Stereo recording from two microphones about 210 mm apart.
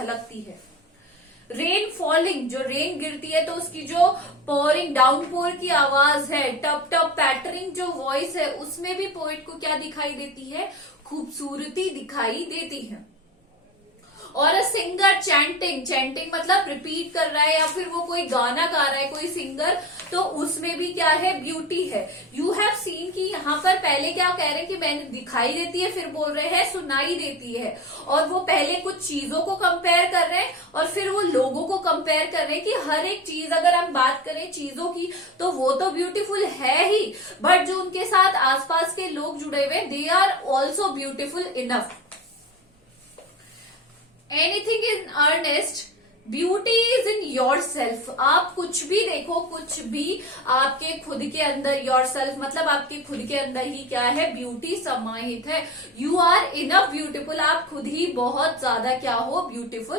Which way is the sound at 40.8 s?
15° left (ahead or behind).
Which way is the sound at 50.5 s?
10° left (ahead or behind).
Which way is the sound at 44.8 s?
20° left (ahead or behind).